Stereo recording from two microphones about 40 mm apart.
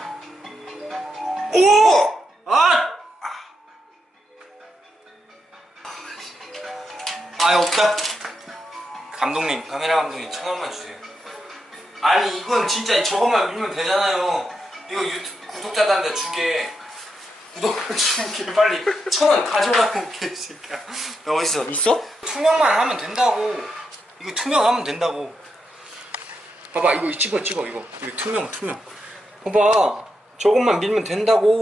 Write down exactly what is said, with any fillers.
오! 아! 아, 없다. 감독님, 카메라 감독님 천 원만 주세요. 아니 이건 진짜 저것만 밀면 되잖아요. 이거 유튜브 구독자들한테 주게. 구독을 주게. 빨리 천 원 가져가고 개새끼야. 야, 어딨어? 있어? 투명만 하면 된다고. 이거 투명하면 된다고. 봐봐, 이거 찍어 찍어 이거. 이거 투명 투명. 봐봐, 저것만 밀면 된다고.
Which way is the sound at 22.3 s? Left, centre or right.
Centre.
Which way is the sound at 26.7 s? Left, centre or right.
Right.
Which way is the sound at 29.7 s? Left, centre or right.
Centre.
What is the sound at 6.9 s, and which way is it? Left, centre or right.
Music, centre.